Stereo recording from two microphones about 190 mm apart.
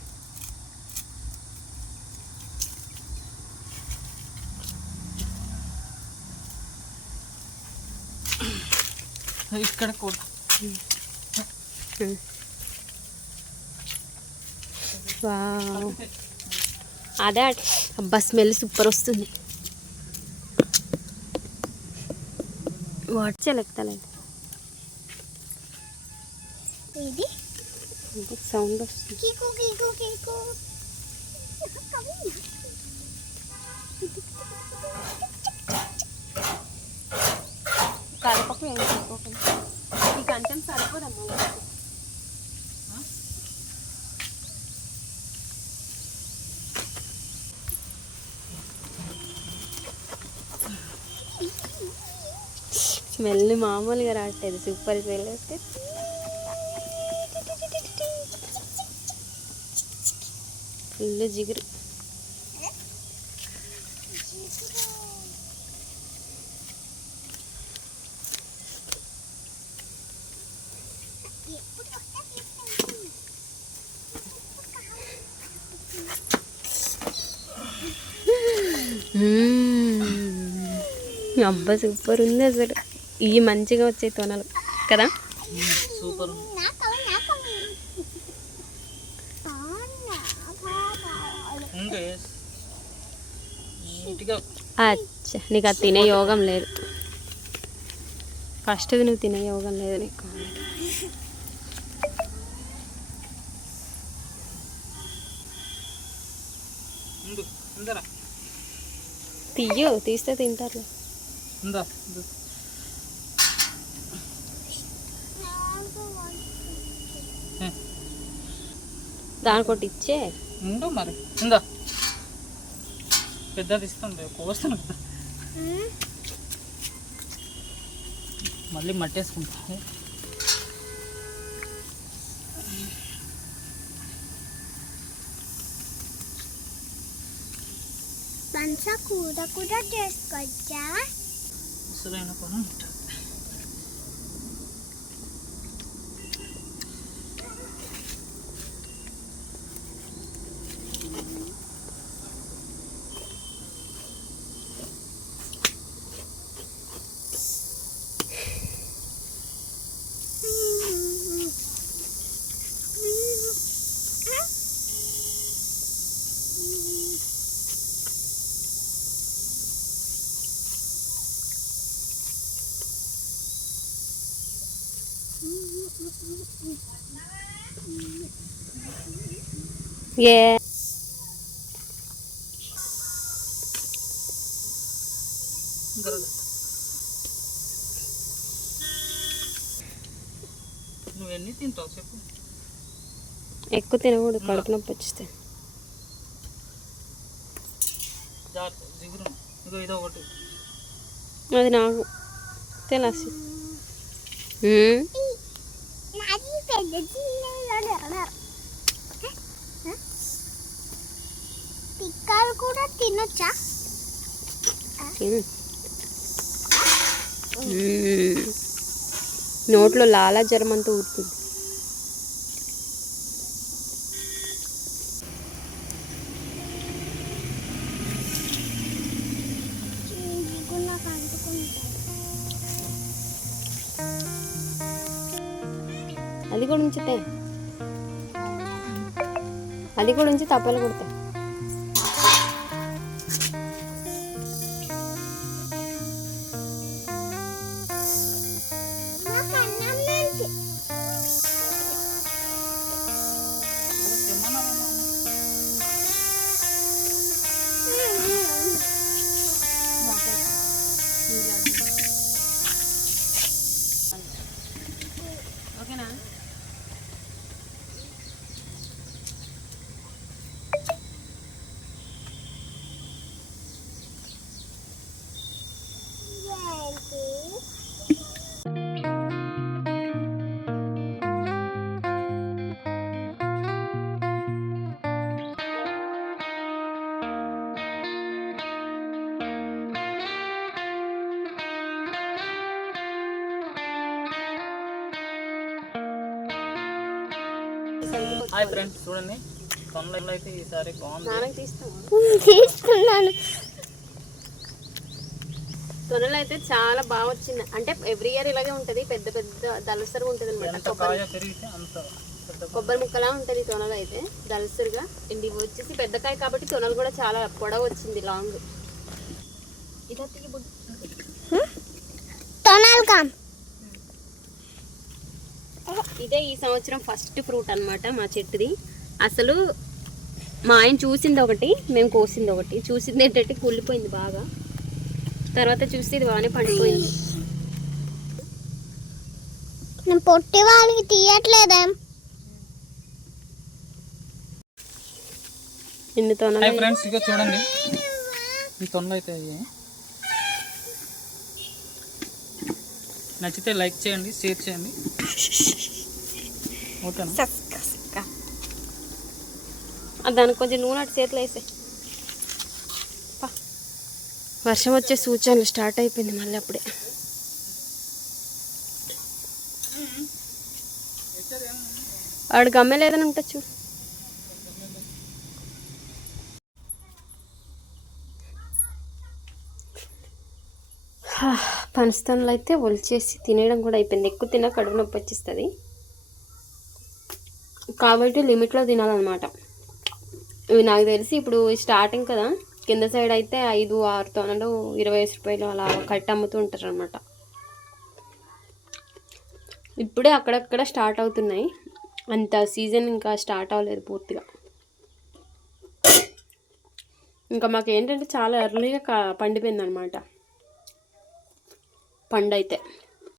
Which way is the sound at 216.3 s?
15° left (ahead or behind).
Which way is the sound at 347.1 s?
55° left (ahead or behind).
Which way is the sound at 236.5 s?
25° left (ahead or behind).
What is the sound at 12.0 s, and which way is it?
Speech, 5° right (ahead or behind).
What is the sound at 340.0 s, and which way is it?
Child singing, 20° left (ahead or behind).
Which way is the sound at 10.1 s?
10° left (ahead or behind).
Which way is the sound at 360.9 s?
10° left (ahead or behind).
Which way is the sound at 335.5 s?
45° right (ahead or behind).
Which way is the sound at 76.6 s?
65° left (ahead or behind).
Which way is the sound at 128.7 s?
10° left (ahead or behind).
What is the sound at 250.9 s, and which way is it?
Music, centre (ahead or behind).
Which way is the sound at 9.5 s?
5° left (ahead or behind).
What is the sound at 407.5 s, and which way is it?
A woman's voice, 10° left (ahead or behind).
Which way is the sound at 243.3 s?
15° right (ahead or behind).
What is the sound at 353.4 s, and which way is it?
Speech, centre (ahead or behind).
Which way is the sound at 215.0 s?
Centre (ahead or behind).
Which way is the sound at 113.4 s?
20° left (ahead or behind).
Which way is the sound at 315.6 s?
10° left (ahead or behind).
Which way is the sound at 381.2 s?
10° left (ahead or behind).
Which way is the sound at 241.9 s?
15° left (ahead or behind).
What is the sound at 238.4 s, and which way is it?
Music, centre (ahead or behind).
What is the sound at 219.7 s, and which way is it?
Speech, 15° left (ahead or behind).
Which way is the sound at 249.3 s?
30° left (ahead or behind).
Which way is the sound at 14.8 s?
10° right (ahead or behind).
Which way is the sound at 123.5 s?
5° left (ahead or behind).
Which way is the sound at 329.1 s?
60° right (ahead or behind).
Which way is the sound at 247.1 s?
Centre (ahead or behind).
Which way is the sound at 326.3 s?
40° right (ahead or behind).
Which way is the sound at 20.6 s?
Centre (ahead or behind).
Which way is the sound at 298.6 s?
15° left (ahead or behind).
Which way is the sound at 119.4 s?
5° right (ahead or behind).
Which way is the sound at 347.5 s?
55° left (ahead or behind).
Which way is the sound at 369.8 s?
70° left (ahead or behind).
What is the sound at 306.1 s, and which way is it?
Speech, 5° right (ahead or behind).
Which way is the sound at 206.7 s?
10° left (ahead or behind).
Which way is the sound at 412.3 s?
10° left (ahead or behind).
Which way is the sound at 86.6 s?
35° left (ahead or behind).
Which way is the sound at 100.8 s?
40° left (ahead or behind).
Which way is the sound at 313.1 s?
20° right (ahead or behind).